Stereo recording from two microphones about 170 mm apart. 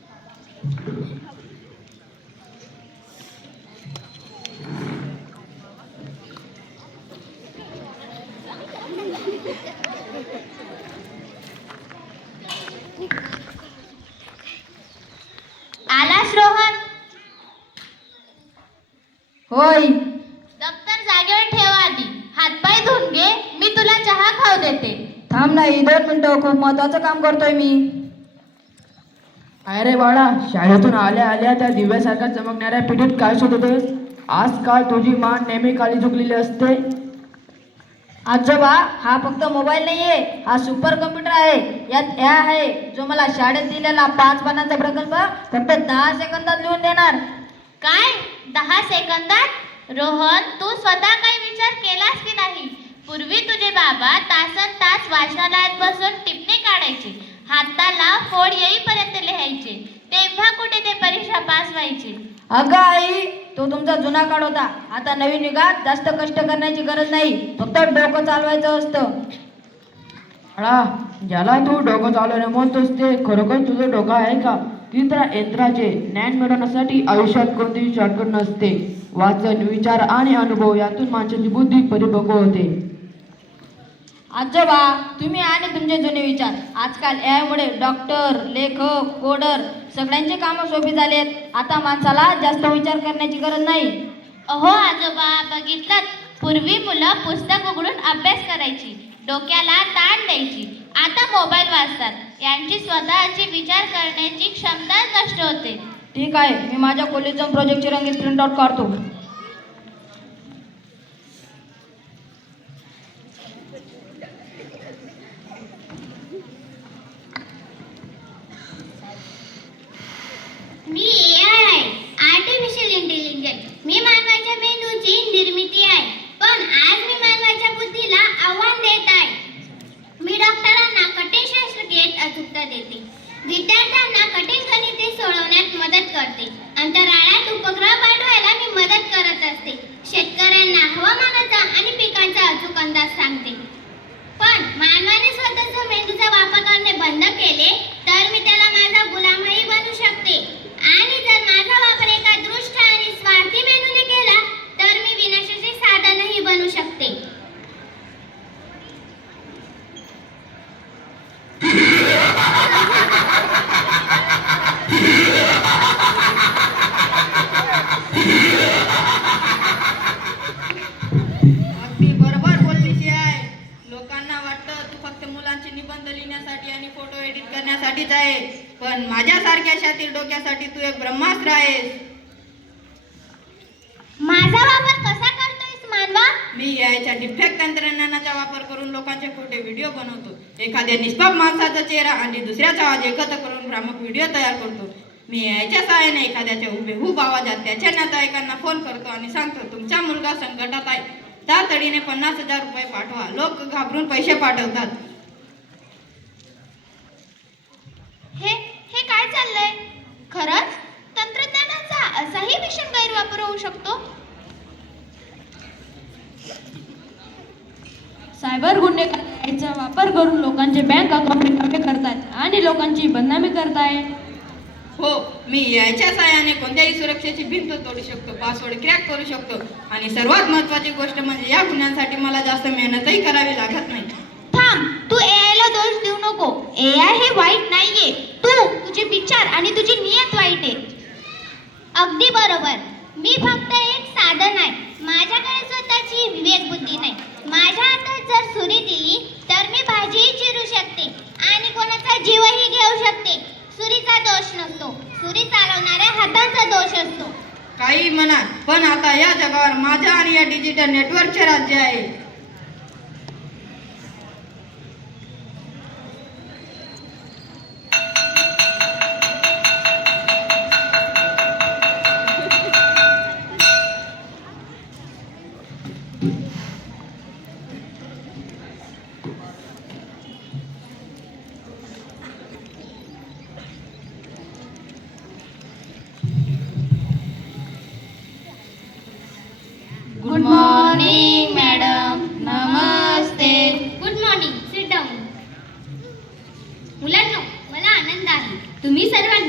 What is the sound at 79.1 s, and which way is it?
A man's voice, centre (ahead or behind).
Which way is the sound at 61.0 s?
Centre (ahead or behind).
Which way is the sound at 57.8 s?
Centre (ahead or behind).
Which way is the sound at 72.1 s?
Centre (ahead or behind).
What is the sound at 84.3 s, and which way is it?
A man's voice, centre (ahead or behind).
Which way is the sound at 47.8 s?
Centre (ahead or behind).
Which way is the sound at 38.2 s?
5° right (ahead or behind).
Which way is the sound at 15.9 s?
Centre (ahead or behind).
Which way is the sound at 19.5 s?
20° right (ahead or behind).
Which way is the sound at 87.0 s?
Centre (ahead or behind).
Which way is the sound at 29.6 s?
20° right (ahead or behind).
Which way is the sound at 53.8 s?
Centre (ahead or behind).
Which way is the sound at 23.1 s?
20° right (ahead or behind).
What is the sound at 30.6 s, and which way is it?
A woman's voice, centre (ahead or behind).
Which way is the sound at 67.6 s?
5° right (ahead or behind).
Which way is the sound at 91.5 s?
Centre (ahead or behind).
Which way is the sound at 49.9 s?
Centre (ahead or behind).